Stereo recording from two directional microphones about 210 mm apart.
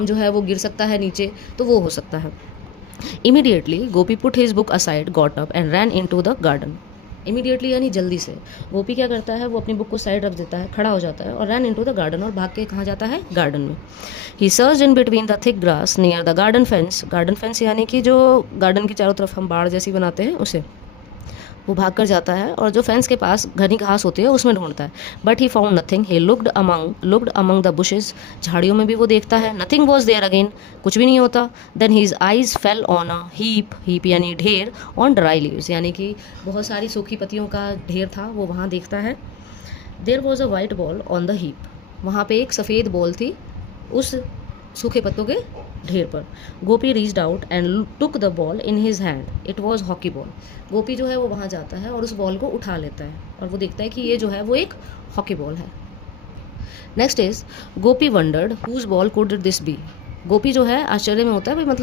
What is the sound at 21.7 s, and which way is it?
A woman's voice, 55° left (ahead or behind).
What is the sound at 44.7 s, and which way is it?
Speech, 50° left (ahead or behind).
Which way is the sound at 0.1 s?
45° left (ahead or behind).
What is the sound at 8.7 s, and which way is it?
Speech, 35° left (ahead or behind).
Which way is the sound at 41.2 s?
55° left (ahead or behind).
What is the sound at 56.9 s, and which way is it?
Speech, 50° left (ahead or behind).